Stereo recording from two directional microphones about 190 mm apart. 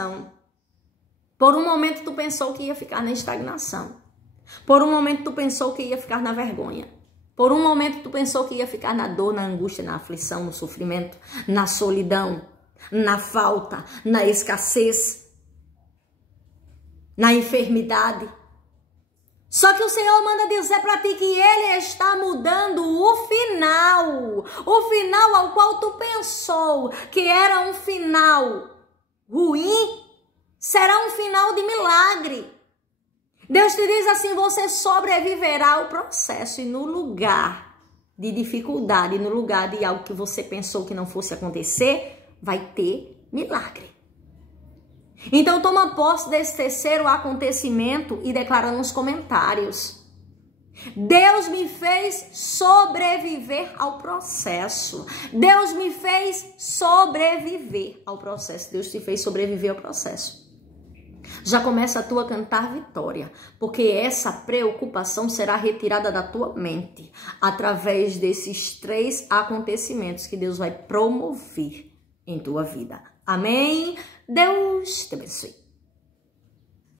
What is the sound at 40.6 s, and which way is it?
A woman's voice, 15° left (ahead or behind).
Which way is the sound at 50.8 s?
15° left (ahead or behind).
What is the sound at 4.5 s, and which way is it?
A woman's voice, 15° left (ahead or behind).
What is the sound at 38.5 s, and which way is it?
A woman's voice, 15° left (ahead or behind).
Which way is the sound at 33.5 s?
15° left (ahead or behind).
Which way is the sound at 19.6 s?
20° left (ahead or behind).